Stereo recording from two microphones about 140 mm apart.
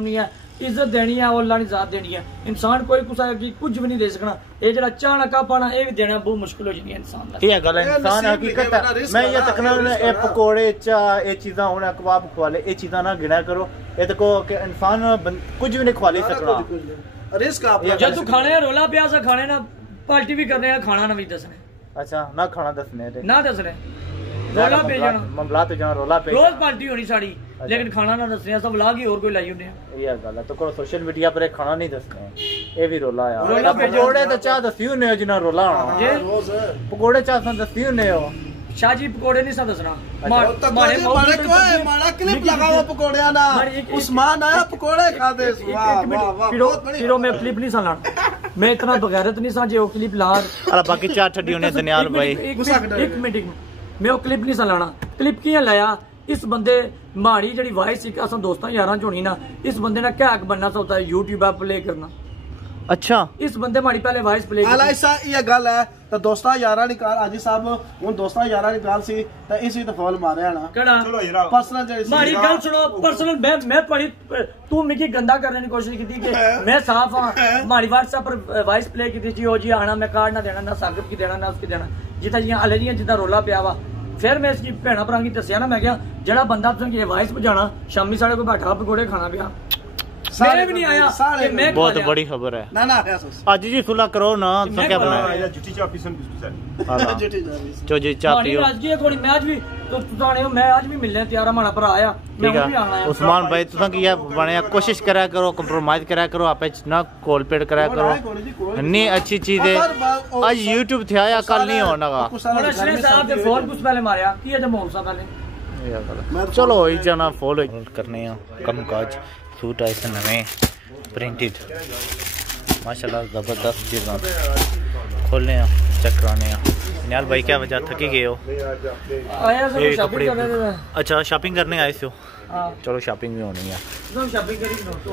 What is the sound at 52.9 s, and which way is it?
Speech, 20° left (ahead or behind).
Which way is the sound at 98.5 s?
45° left (ahead or behind).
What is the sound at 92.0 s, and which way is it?
Speech, 15° left (ahead or behind).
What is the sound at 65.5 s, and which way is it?
A man's voice, 15° left (ahead or behind).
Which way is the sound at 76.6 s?
15° left (ahead or behind).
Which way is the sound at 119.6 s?
15° left (ahead or behind).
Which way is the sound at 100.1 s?
20° left (ahead or behind).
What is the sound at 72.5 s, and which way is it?
A man's voice, 90° left.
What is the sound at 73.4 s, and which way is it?
A man's voice, 35° left (ahead or behind).